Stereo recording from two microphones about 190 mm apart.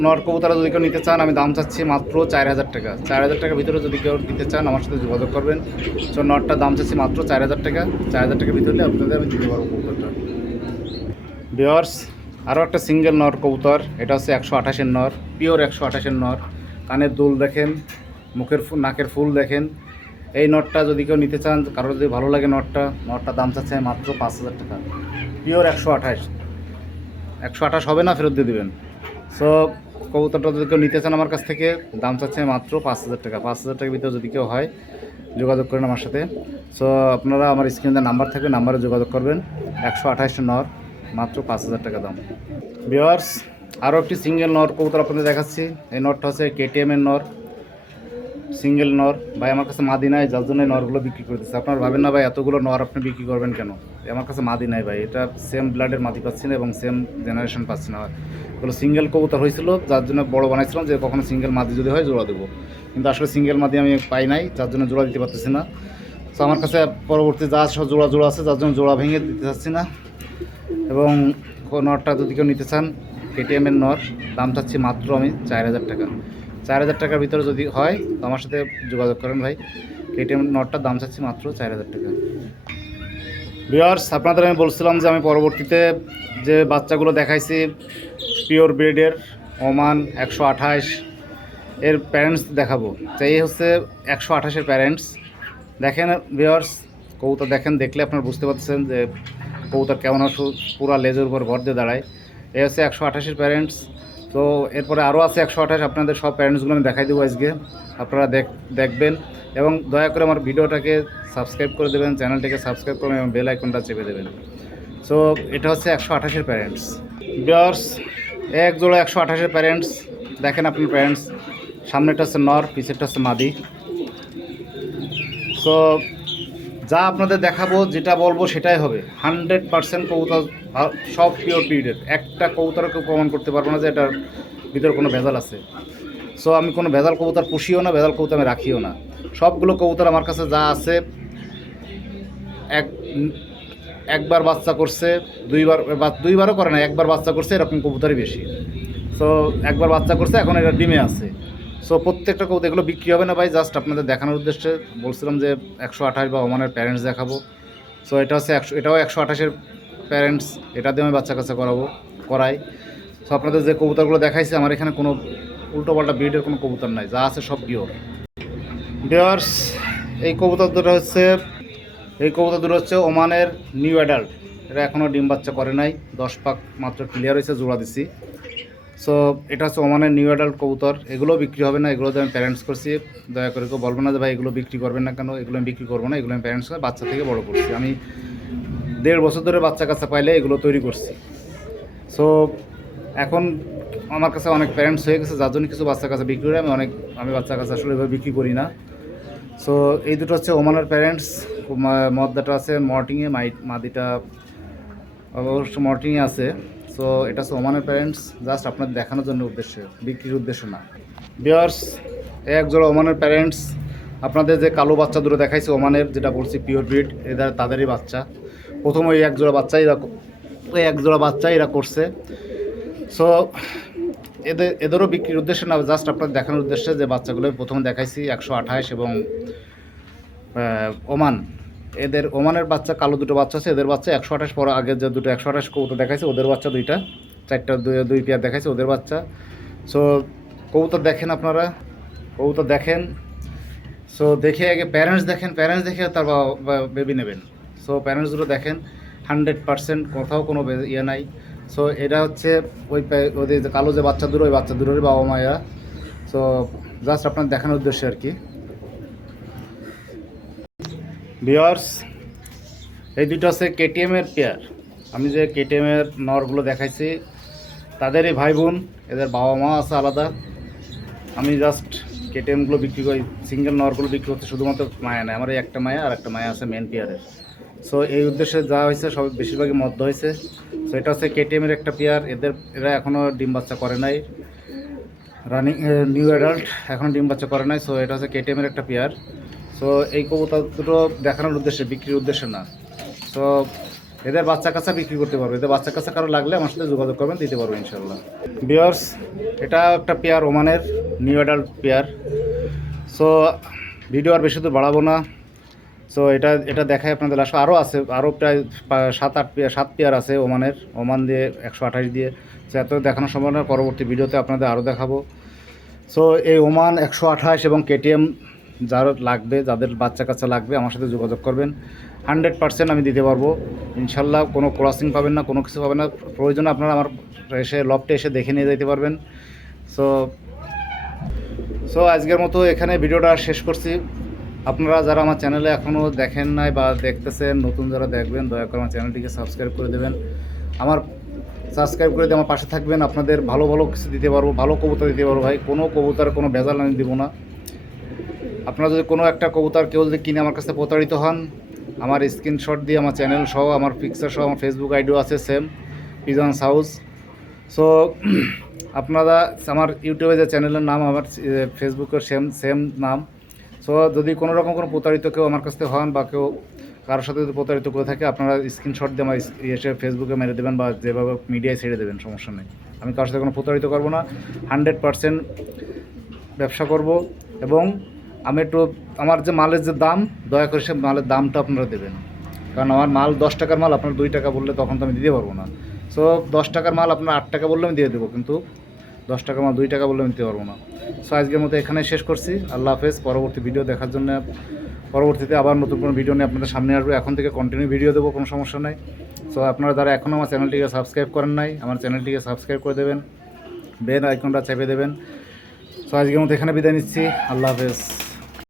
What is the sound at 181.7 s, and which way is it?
Speech, 5° left (ahead or behind).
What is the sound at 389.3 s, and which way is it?
Speech, 10° left (ahead or behind).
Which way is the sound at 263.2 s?
Centre (ahead or behind).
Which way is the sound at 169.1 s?
10° left (ahead or behind).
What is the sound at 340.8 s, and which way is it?
A man's voice, 20° left (ahead or behind).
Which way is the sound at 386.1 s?
5° left (ahead or behind).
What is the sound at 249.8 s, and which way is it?
Speech, 5° left (ahead or behind).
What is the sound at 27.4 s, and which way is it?
A man's voice, centre (ahead or behind).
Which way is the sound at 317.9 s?
10° left (ahead or behind).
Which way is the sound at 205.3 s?
10° left (ahead or behind).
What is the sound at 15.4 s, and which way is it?
A man's voice, 5° left (ahead or behind).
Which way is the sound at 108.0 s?
5° left (ahead or behind).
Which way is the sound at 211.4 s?
Centre (ahead or behind).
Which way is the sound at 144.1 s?
5° left (ahead or behind).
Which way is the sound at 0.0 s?
Centre (ahead or behind).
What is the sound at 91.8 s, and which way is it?
Speech, 5° left (ahead or behind).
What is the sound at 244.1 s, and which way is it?
Speech, 5° left (ahead or behind).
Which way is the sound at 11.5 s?
Centre (ahead or behind).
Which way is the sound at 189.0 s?
5° left (ahead or behind).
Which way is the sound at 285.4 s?
10° left (ahead or behind).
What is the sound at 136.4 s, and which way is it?
Speech, centre (ahead or behind).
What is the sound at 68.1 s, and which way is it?
Speech, 5° right (ahead or behind).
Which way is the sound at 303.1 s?
5° left (ahead or behind).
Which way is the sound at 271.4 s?
5° left (ahead or behind).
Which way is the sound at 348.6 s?
5° left (ahead or behind).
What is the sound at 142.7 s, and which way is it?
Speech, 5° left (ahead or behind).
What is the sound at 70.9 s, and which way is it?
Speech, 5° left (ahead or behind).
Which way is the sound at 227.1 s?
Centre (ahead or behind).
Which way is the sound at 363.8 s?
10° left (ahead or behind).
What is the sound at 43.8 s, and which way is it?
Speech, centre (ahead or behind).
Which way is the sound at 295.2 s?
10° left (ahead or behind).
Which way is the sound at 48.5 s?
5° left (ahead or behind).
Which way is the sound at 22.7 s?
10° left (ahead or behind).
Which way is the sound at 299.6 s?
5° right (ahead or behind).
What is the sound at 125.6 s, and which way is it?
A man's voice, 5° left (ahead or behind).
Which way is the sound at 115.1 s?
5° left (ahead or behind).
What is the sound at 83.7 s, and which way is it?
Speech, centre (ahead or behind).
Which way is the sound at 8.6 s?
15° left (ahead or behind).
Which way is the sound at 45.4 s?
15° left (ahead or behind).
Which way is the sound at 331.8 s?
5° left (ahead or behind).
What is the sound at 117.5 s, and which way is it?
A man's voice, 5° left (ahead or behind).